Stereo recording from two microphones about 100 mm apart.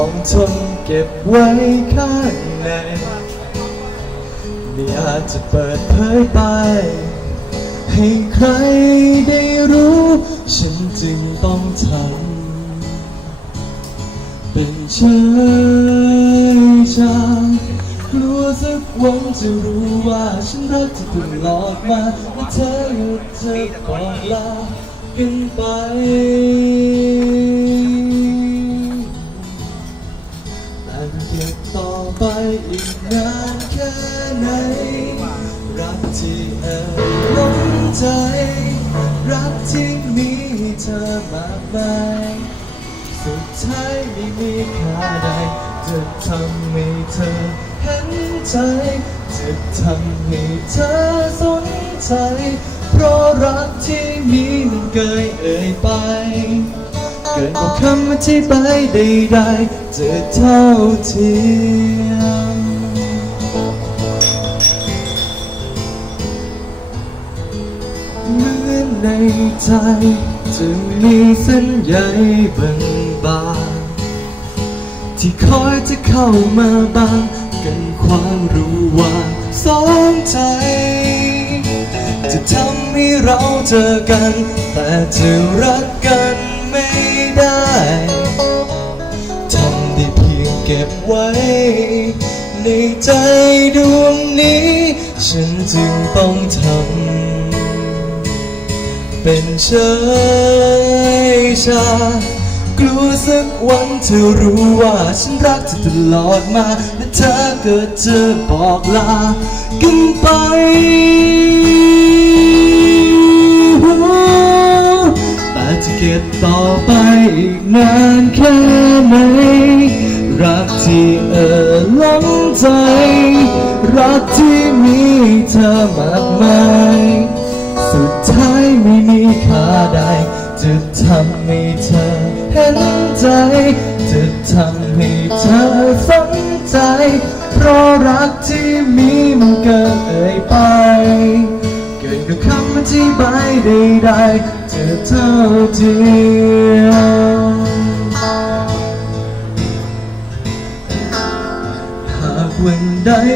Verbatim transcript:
ของเธอเก็บไว้ข้างในไม่อาจจะเปิดเผยไปให้ใครได้รู้ฉันจึงต้องทำเป็นเฉยชากลัวสักวันจะรู้ว่าฉันรักที่คุณหลอกมาและเธอเธอบอกลากันไปแต่เก็บต่อไปอีกนานแค่ไหนรักที่แอบล้นใจรักที่มีเธอมากมายสุดท้ายไม่มีค่าใดจะทำให้เธอเห็นใจจะทำให้เธอสนใจเพราะรักที่มีมันเกินเอ่ยไปเกินกว่าคำอธิบายใดๆจะเท่าเทียมเหมือนในใจจึงมีเส้นใยบางๆที่คอยจะเข้ามาบางกันความรู้ว่าสองใจจะทำให้เราเจอกันแต่จะรักกันไม่ได้ทำได้เพียงเก็บไว้ในใจดวงนี้ฉันจึงต้องทำเป็นเฉยชากลัวสักวันเธอรู้ว่าฉันรักเธอตลอดมาและเธอเกิดจะบอกลากันไปแต่จะเก็บต่อไปอีกนานแค่ไหนรักที่เอ่อล้นใจรักที่มีเธอมากมายสุดท้ายไม่มีค่าใดจะทำให้เธอเห็นใจจะทำให้เธอสนใจเพราะรักที่มีมันเกินเอ่ยไปเกินกว่าคำอธิบายใดๆจะเท่าเทียมหากวันใด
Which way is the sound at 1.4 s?
15° left (ahead or behind).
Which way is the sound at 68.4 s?
15° left (ahead or behind).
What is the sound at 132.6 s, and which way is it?
Music, 15° left (ahead or behind).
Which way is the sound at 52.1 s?
20° right (ahead or behind).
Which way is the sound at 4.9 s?
15° left (ahead or behind).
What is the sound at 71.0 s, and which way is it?
Music, 10° left (ahead or behind).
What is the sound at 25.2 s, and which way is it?
Music, 65° left (ahead or behind).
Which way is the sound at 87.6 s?
25° left (ahead or behind).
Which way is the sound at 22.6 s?
70° left (ahead or behind).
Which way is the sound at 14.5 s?
70° left (ahead or behind).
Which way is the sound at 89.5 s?
30° left (ahead or behind).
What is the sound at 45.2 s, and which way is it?
Music, 25° right (ahead or behind).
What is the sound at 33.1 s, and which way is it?
Music, 35° left (ahead or behind).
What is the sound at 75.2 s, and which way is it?
Music, 15° left (ahead or behind).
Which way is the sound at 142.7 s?
10° left (ahead or behind).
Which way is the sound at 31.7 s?
45° left (ahead or behind).